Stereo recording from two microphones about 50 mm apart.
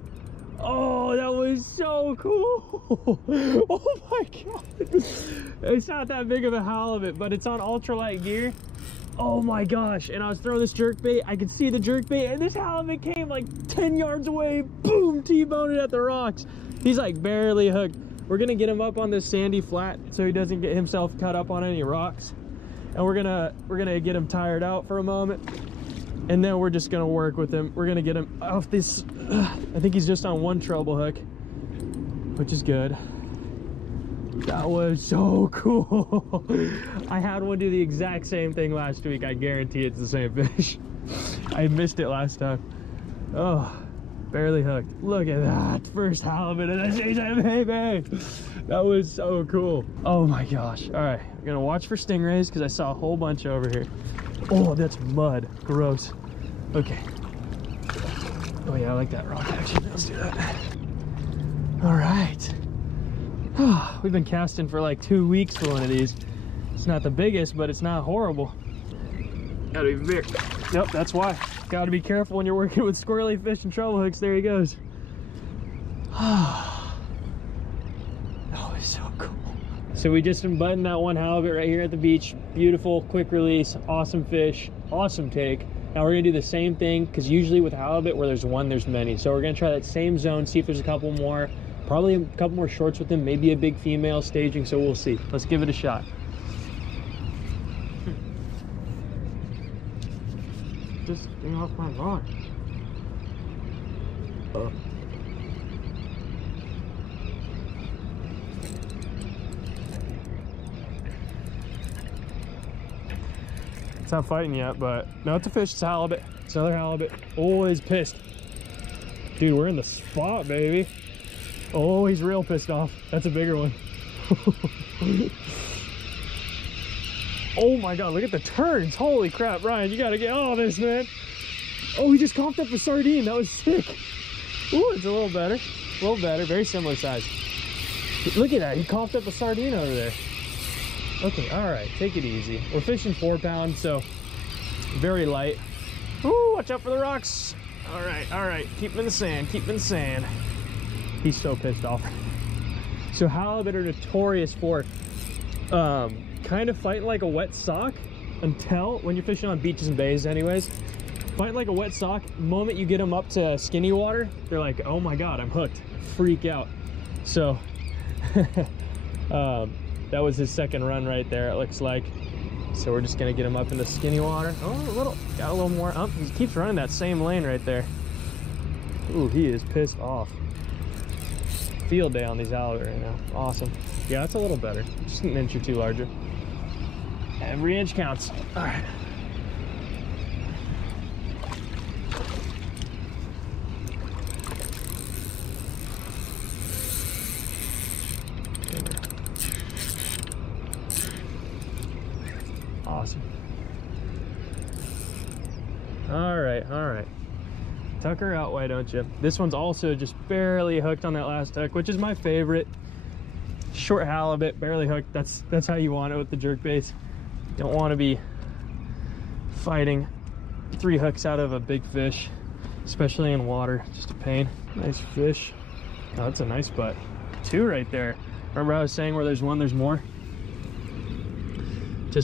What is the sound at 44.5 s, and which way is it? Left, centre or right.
Speech, left.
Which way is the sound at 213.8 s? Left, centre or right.
Centre.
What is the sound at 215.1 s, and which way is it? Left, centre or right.
Speech, left.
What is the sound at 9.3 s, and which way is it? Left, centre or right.
Speech, left.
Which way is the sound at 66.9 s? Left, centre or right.
Left.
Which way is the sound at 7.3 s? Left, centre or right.
Left.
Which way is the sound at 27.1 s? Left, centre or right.
Left.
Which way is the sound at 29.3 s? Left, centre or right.
Left.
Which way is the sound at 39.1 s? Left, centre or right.
Left.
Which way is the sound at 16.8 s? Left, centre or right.
Right.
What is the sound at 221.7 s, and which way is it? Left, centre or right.
Speech, left.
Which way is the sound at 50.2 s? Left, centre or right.
Left.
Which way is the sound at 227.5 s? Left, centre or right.
Left.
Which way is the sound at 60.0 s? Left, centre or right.
Left.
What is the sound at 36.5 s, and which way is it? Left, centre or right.
Speech, left.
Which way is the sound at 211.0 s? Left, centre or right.
Left.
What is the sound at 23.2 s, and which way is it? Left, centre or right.
Speech, left.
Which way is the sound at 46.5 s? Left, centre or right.
Left.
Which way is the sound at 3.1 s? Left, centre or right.
Right.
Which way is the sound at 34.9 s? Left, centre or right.
Left.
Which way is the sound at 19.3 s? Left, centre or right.
Left.